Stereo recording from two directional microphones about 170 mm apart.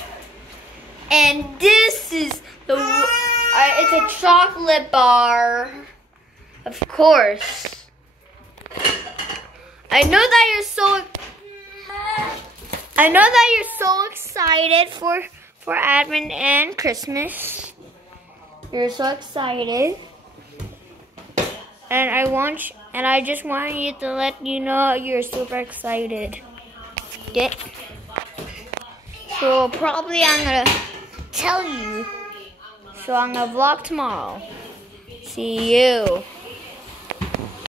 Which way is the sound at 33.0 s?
15° right (ahead or behind).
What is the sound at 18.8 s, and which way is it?
A woman's voice, 25° right (ahead or behind).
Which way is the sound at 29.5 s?
Centre (ahead or behind).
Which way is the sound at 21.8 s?
15° right (ahead or behind).